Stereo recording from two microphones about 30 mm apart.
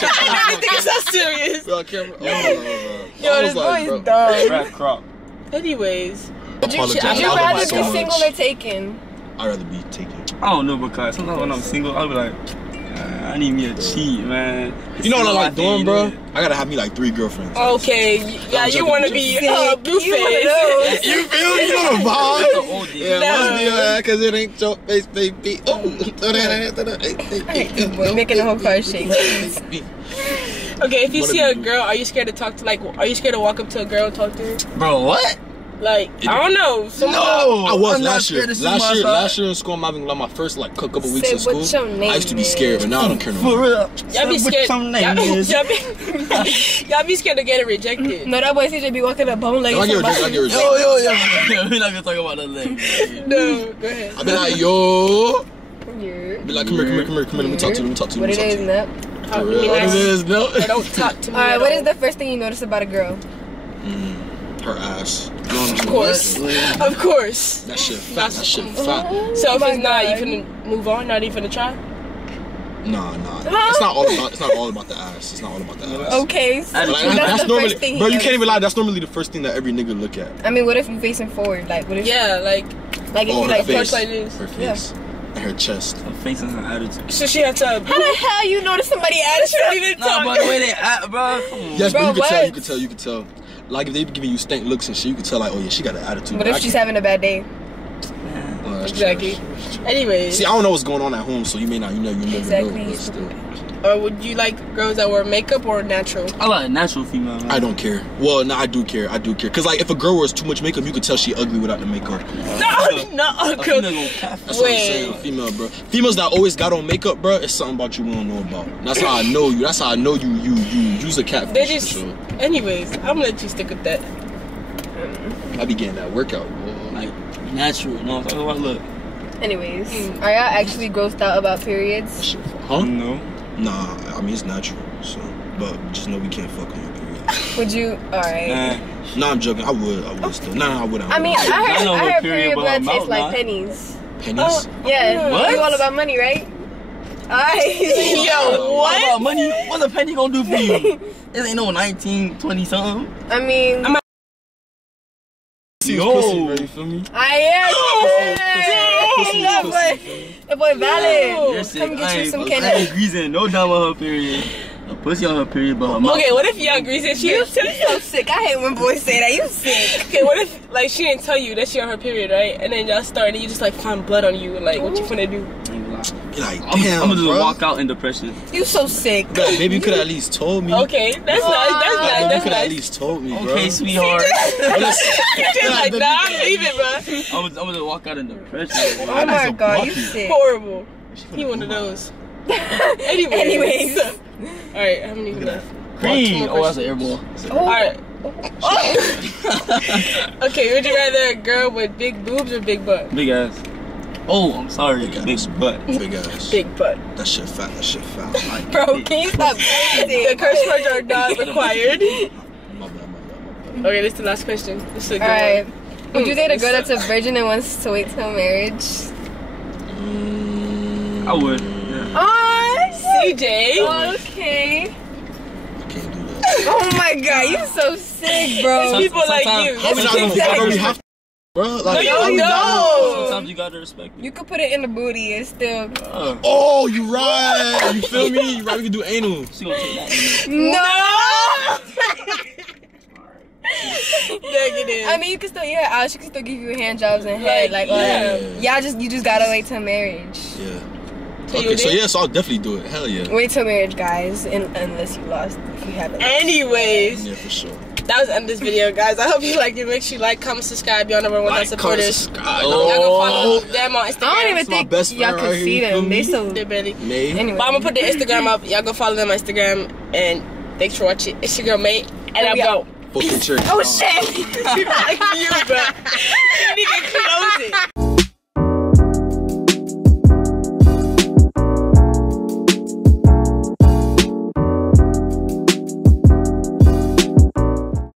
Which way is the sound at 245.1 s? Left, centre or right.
Centre.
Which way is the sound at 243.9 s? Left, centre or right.
Left.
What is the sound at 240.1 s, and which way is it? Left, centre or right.
Speech, centre.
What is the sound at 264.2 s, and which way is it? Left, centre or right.
Speech, centre.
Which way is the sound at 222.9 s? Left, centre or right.
Centre.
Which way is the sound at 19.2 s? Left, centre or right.
Centre.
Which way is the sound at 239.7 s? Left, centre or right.
Centre.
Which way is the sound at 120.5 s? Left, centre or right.
Centre.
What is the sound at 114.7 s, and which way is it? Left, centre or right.
Speech, centre.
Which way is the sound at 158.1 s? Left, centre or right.
Centre.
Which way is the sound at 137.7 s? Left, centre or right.
Centre.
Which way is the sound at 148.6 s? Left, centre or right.
Centre.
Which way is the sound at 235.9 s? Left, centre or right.
Centre.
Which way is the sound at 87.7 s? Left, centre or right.
Centre.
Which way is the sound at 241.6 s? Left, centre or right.
Centre.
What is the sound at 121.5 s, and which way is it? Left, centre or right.
Speech, left.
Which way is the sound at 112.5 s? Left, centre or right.
Centre.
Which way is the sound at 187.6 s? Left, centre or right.
Centre.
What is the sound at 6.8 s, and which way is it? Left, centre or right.
A man's voice, centre.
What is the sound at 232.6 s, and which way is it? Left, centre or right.
A woman's voice, left.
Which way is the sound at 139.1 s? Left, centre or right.
Centre.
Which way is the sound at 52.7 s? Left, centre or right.
Centre.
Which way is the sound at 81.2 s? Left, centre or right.
Right.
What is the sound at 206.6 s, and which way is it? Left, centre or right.
Speech, centre.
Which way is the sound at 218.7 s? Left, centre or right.
Centre.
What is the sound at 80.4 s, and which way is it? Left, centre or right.
Speech, centre.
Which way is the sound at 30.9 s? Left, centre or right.
Centre.